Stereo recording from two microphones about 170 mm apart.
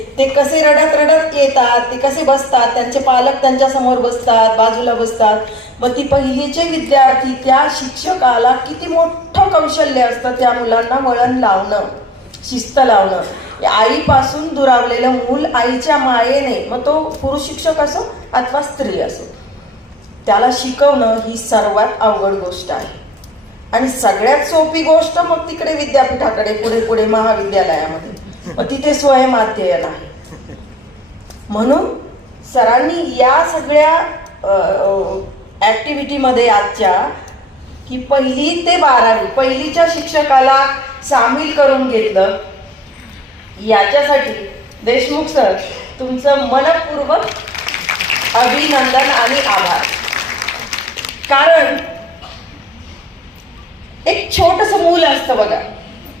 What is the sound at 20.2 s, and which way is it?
Speech, 20° left (ahead or behind).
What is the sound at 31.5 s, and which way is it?
Speech, 20° left (ahead or behind).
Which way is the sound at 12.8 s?
25° left (ahead or behind).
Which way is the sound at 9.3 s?
25° left (ahead or behind).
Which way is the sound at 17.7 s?
20° left (ahead or behind).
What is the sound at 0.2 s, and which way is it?
A woman's voice, 30° left (ahead or behind).